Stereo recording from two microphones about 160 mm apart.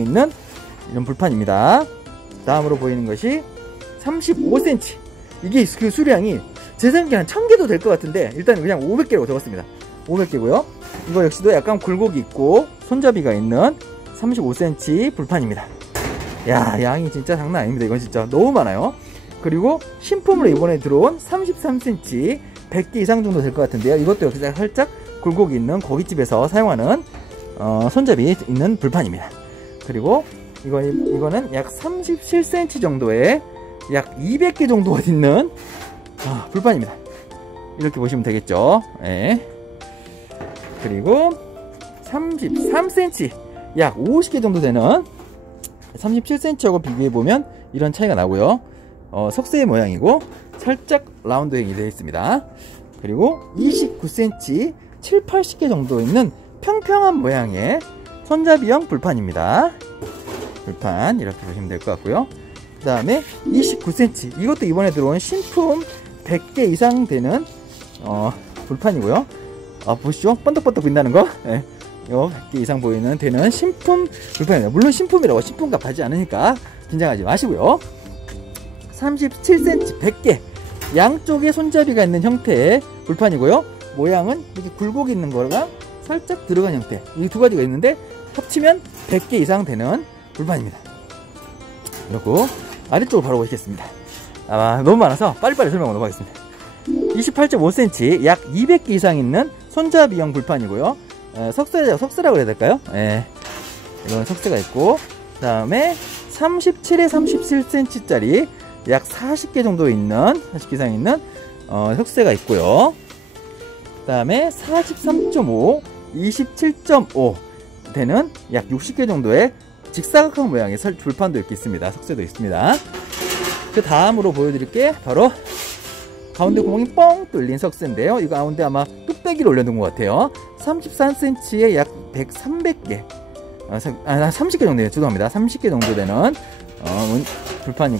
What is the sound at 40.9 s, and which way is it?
Speech, 55° right (ahead or behind).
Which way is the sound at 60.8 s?
25° right (ahead or behind).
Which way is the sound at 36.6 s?
20° right (ahead or behind).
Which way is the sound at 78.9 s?
20° right (ahead or behind).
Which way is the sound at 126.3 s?
35° right (ahead or behind).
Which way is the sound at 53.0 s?
40° right (ahead or behind).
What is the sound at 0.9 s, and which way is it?
Speech, 20° right (ahead or behind).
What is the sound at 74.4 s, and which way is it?
Speech, 45° right (ahead or behind).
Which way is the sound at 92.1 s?
30° right (ahead or behind).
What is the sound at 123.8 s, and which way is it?
Speech, 45° right (ahead or behind).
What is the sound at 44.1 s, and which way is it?
Speech, 25° right (ahead or behind).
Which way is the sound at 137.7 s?
25° right (ahead or behind).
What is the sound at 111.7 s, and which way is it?
Speech, 40° right (ahead or behind).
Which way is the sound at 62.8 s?
20° right (ahead or behind).